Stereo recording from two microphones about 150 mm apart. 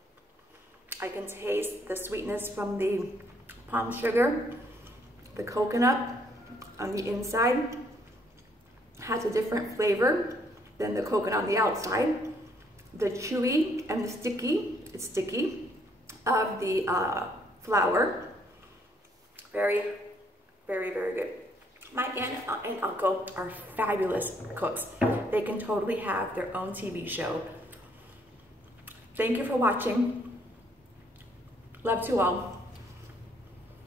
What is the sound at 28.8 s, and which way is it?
A woman's voice, 10° right (ahead or behind).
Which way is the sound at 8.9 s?
20° right (ahead or behind).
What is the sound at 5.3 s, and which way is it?
A woman's voice, 20° right (ahead or behind).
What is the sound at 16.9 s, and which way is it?
A woman's voice, 20° right (ahead or behind).